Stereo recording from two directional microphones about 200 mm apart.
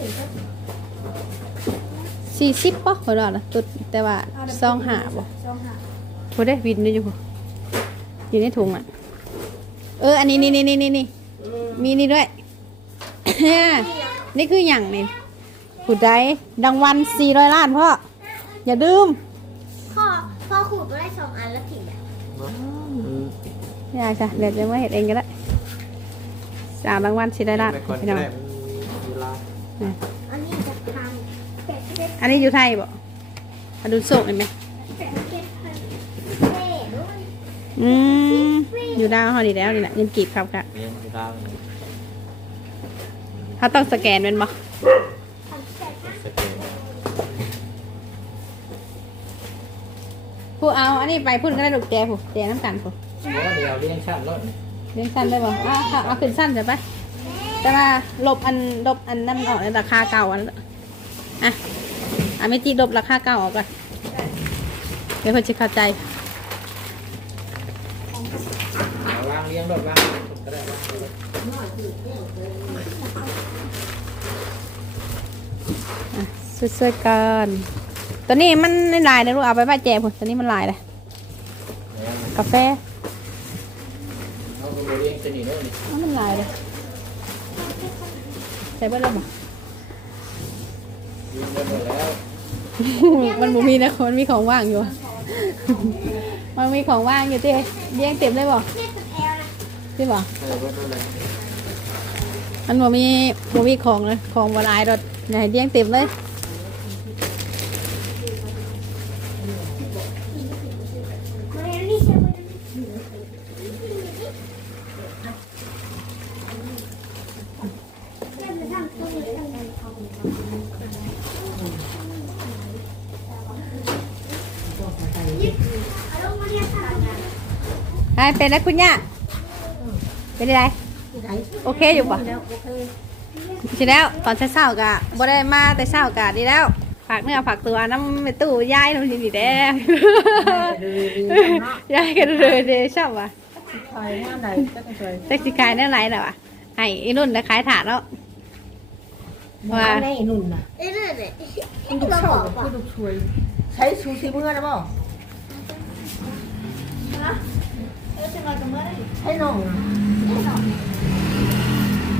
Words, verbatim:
สี่สิบป่ะเขาบอกนะตุ๊ดแต่ว่าซองหาบ่พอได้วินด้วยอยู่อยู่ในถุงอ่ะเอออันนี้นี่นี่นี่นี่มีนี่ด้วยนี่คืออย่างนี่ขุดได้ดังวันสี่ร้อยล้านพ่ออย่าดื่มพ่อพ่อขูดได้สองอันแล้วถิ่นอยากจ้ะเดี๋ยวจะมาเห็ดเองก็ได้สามรางวัลสี่ร้อยล้านพี่น้องอันนี้จะทำอันนี้อยู่ไทยบ่มาดูส่งเห็นไหมอืมอยู่ดาวเขาดีแล้วนี่แหละเงินกีบครับครับเขาต้องสแกนเป็นบ่ผู้เอาอันนี้ไปพุ่นก็ได้ลูกแจผู้แจน้ำกันผู้เดี๋ยวเลี้ยงสั้นรถเลี้ยงสั้นได้บ่เอาเอาขึ้นสั้นจะไปแต่ว่าลบอันลบอันนั่นออกในราคาเก่าอันอ่ะอ่ะไม่จีลบราคาเก่าออกก่อนเดี๋ยวเพื่อจะเข้าใจวางเลี้ยงรถวางก็ได้วางอ่ะสวยๆกันตัวนี้มันไม่ลายเลยลูกเอาไปป้าแจผมตัวนี้มันลายเลยกาแฟเอามันลายเลยใส่เบอร์แล้วมั้งมันบ่มีนะมันมีของว่างอยู่มันมีของว่างอยู่ที่เลี้ยงเต็มได้บ่ที่บ่มันบ่มีบ่มีของเลยของบ่ลายรถไหนเลี้ยงเต็มเลยเป็นนะคุณย่าเป็นอะไรโอเคอยู่ป่ะใช่แล้วตอนเช้าๆกะบ่ได้มาแต่เช้ากะดีแล้วฝากเนื้อฝากตัวน้ำไปตู้ยายน้ำดีแดงยายกันเลยเดชอบว่ะเซ็กซี่ขายนั่นไรเหรอวะให้ไอ้นุ่นนะขายถาดแล้วว่าไอ้นุ่นน่ะไอ้นุ่นเนี่ยคุณดูชอบคุณดูช่วยใช้ชูชีเมื่อนะบ่ให้น้องให้น้อง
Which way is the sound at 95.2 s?
15° right (ahead or behind).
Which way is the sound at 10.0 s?
20° right (ahead or behind).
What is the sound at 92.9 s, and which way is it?
Speech, 25° right (ahead or behind).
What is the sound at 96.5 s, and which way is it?
A woman's voice, 35° right (ahead or behind).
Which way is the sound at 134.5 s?
15° left (ahead or behind).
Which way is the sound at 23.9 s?
15° right (ahead or behind).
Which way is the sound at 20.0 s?
60° right (ahead or behind).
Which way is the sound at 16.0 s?
15° right (ahead or behind).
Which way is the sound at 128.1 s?
10° right (ahead or behind).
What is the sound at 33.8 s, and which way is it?
Speech, 20° left (ahead or behind).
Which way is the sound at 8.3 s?
5° right (ahead or behind).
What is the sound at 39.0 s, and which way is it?
A woman's voice, 20° left (ahead or behind).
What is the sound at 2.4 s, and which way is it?
A woman's voice, 20° right (ahead or behind).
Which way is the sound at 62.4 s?
25° left (ahead or behind).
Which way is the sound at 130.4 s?
10° right (ahead or behind).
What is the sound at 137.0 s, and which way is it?
A woman's voice, 5° left (ahead or behind).